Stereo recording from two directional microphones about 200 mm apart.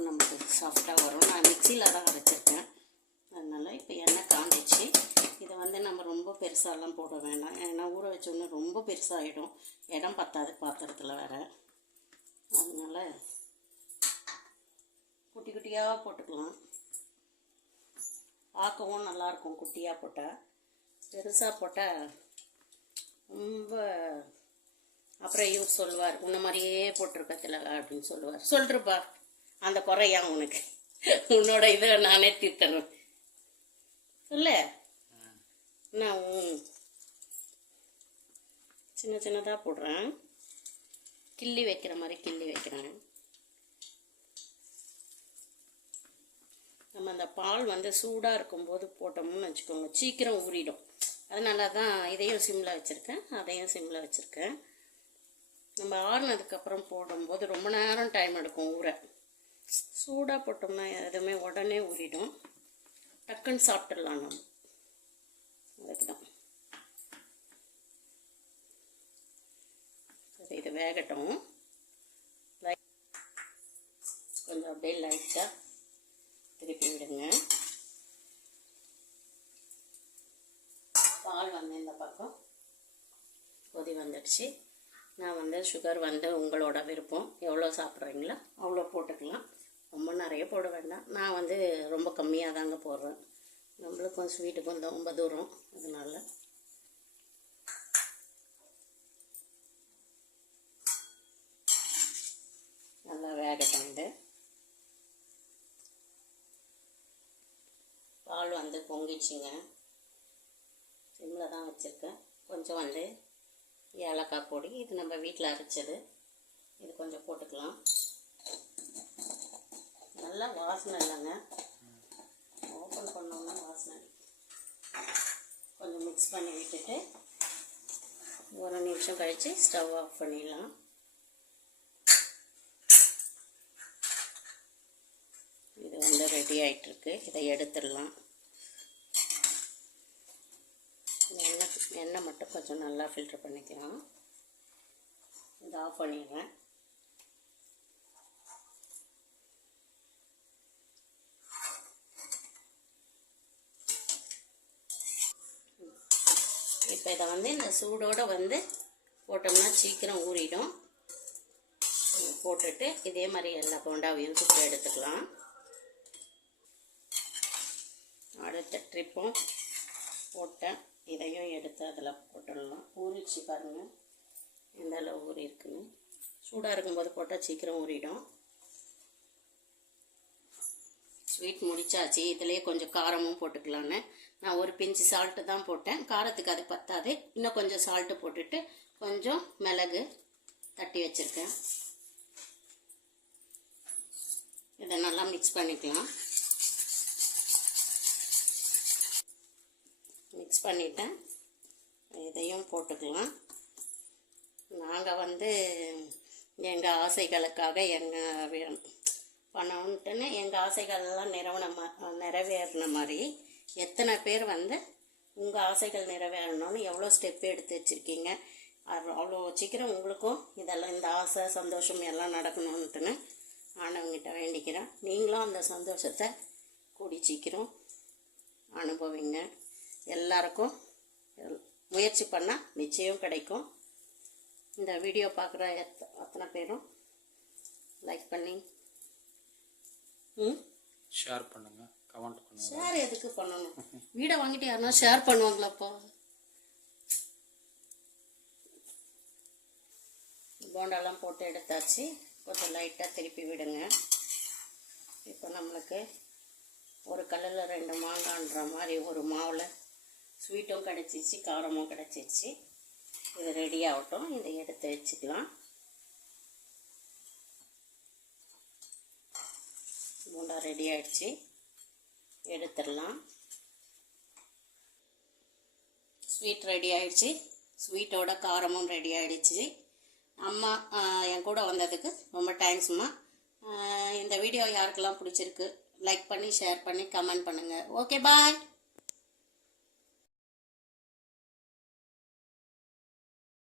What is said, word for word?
நமக்கு சாஃப்டாக வரும். நான் மிக்சியில் தான் அரைச்சிருக்கேன். அதனால் இப்போ எண்ணெய் காஞ்சிச்சு. இதை வந்து நம்ம ரொம்ப பெருசாலாம் போட வேண்டாம், ஏன்னா ஊற வச்சோன்னே ரொம்ப பெருசாகிடும், இடம் பத்தாது பாத்திரத்தில் வேறு. அதனால் குட்டி குட்டியாக போட்டுக்கலாம். பார்க்கவும் நல்லாயிருக்கும் குட்டியாக போட்டால். பெருசாக போட்டால் ரொம்ப அப்புறம் இவர் சொல்லுவார், உன்ன மாதிரியே போட்டிருக்க திலகா அப்படின்னு சொல்லுவார். சொல்லிருப்பா, அந்த குறையா உனக்கு, உன்னோட இதை நானே தீர்த்தணும் சொல்லு. நான் சின்ன சின்னதாக போடுறேன், கிள்ளி வைக்கிற மாதிரி கிள்ளி வைக்கிறேன். நம்ம அந்த பால் வந்து சூடாக இருக்கும்போது போட்டோம்னு வச்சுக்கோங்க, சீக்கிரம் ஊறிடும். அதனால தான் இதையும் சிம்மில் வச்சுருக்கேன், அதையும் சிம்மில் வச்சுருக்கேன். நம்ம ஆறுனதுக்கப்புறம் போடும்போது ரொம்ப நேரம் டைம் எடுக்கும் ஊற. சூடாக போட்டோம்னா எதுவுமே உடனே ஊறிடும், டக்குன்னு சாப்பிட்டுடலாம் நம்ம. அதுக்கு தான் சரி, இது வேகட்டும். கொஞ்சம் அப்படியே லைட்டாக திருப்பி விடுங்க. பால் வந்து இந்த பக்கம் கொதி வந்துடுச்சு. நான் வந்து சுகர் வந்து உங்களோட விருப்பம், எவ்வளோ சாப்பிட்றீங்களோ அவ்வளோ போட்டுக்கலாம். ரொம்ப நிறைய போட வேண்டாம், நான் வந்து ரொம்ப கம்மியாக தாங்க போடுறேன். நம்மளுக்கும் ஸ்வீட்டுக்கும் வந்து ரொம்ப தூரம், அதனால நல்லா வேகட்டாண்டு. பால் வந்து பொங்கிச்சிங்க, சிம்மில் தான் வச்சுருக்கேன். கொஞ்சம் வந்து ஏலக்காய் பொடி, இது நம்ம வீட்டில் அரைச்சது, இது கொஞ்சம் போட்டுக்கலாம். நல்லா வாசனை இல்லைங்க, ஓப்பன் பண்ணோம்னா வாசனை. கொஞ்சம் மிக்ஸ் பண்ணி விட்டுட்டு ஒரு நிமிஷம் கழித்து ஸ்டவ் ஆஃப் பண்ணிடலாம். இது வந்து ரெடி ஆகிட்டுருக்கு, இதை எடுத்துடலாம். எண்ணெய் எண்ணெய் மட்டும் கொஞ்சம் நல்லா ஃபில்ட்ரு பண்ணிக்கலாம். இதை ஆஃப் பண்ணிடுறேன். இப்போ இதை வந்து இந்த சூடோடு வந்து போட்டோம்னா சீக்கிரம் ஊறிடும். போட்டுட்டு இதே மாதிரி எல்லா போண்டாவையும் சுற்றி எடுத்துக்கலாம். அடுத்த ட்ரிப்பும் போட்டேன், இதையும் எடுத்து அதில் போட்டுடலாம். ஊறிச்சு பாருங்கள், எந்த அளவு ஊறி இருக்குன்னு. சூடாக இருக்கும்போது போட்டால் சீக்கிரம் ஊறிடும். ஸ்வீட் முடிச்சாச்சு. இதுலேயே கொஞ்சம் காரமும் போட்டுக்கலான்னு நான் ஒரு பிஞ்சு சால்ட்டு தான் போட்டேன், காரத்துக்கு அது பத்தாது. இன்னும் கொஞ்சம் சால்ட்டு போட்டுட்டு கொஞ்சம் மிளகு தட்டி வச்சுருக்கேன். இதை நல்லா மிக்ஸ் பண்ணிக்கலாம். மிக்ஸ் பண்ணிட்டேன், இதையும் போட்டுக்கலாம். நாங்கள் வந்து எங்கள் ஆசைகளுக்காக எங்கள் பண்ணணுன்ட்டுன்னு எங்கள் ஆசைகள்லாம் நிறைவன நிறைவேறின மாதிரி எத்தனை பேர் வந்து உங்கள் ஆசைகள் நிறைவேறணும்னு எவ்வளோ ஸ்டெப் எடுத்து வச்சுருக்கீங்க. அது அவ்வளோ சீக்கிரம் உங்களுக்கும் இதெல்லாம் இந்த ஆசை சந்தோஷம் எல்லாம் நடக்கணுன்ட்டுன்னு ஆண்டவங்கிட்ட வேண்டிக்கிறேன். நீங்களும் அந்த சந்தோஷத்தை கூடி சீக்கிரம் அனுபவிங்க. எல்லாருக்கும் முயற்சி பண்ணால் நிச்சயம் கிடைக்கும். இந்த வீடியோ பார்க்குற அத்தனை பேரும் லைக் பண்ணி ம் ஷேர் பண்ணுங்க, கமெண்ட் பண்ணுங்க. ஷேர் எதுக்கு பண்ணணும்? வீடியோ வாங்கிட்டு யாருன்னா ஷேர் பண்ணுவாங்களாப்பா? போண்டாலாம் போட்டு எடுத்தாச்சு. கொஞ்சம் லைட்டாக திருப்பி விடுங்க. இப்போ நம்மளுக்கு ஒரு கல்லில் ரெண்டு மாங்கான்ற மாதிரி ஒரு மாவில் ஸ்வீட்டும் கிடச்சிச்சு, காரமும் கிடச்சிச்சு. இது ரெடி ஆகட்டும், இதை எடுத்து வச்சுக்கலாம். போண்டா ரெடி ஆகிடுச்சு, எடுத்துடலாம். ஸ்வீட் ரெடி ஆகிடுச்சு, ஸ்வீட்டோட காரமும் ரெடி ஆகிடுச்சு. அம்மா என் கூட வந்ததுக்கு ரொம்ப தேங்க்ஸ்மா. இந்த வீடியோ யாருக்கெல்லாம் பிடிச்சிருக்கு லைக் பண்ணி ஷேர் பண்ணி கமெண்ட் பண்ணுங்கள். ஓகே, பாய்.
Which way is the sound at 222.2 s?
50° left (ahead or behind).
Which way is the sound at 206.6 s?
50° left (ahead or behind).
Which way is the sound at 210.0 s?
40° left (ahead or behind).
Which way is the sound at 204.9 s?
45° left (ahead or behind).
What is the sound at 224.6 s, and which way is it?
Speech, 40° left (ahead or behind).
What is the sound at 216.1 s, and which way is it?
A woman's voice, 35° left (ahead or behind).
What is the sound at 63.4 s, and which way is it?
A woman's voice, 50° left (ahead or behind).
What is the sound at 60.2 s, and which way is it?
A woman's voice, 50° left (ahead or behind).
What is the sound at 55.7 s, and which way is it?
A woman's voice, 50° left (ahead or behind).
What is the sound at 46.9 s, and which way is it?
A woman's voice, 50° left (ahead or behind).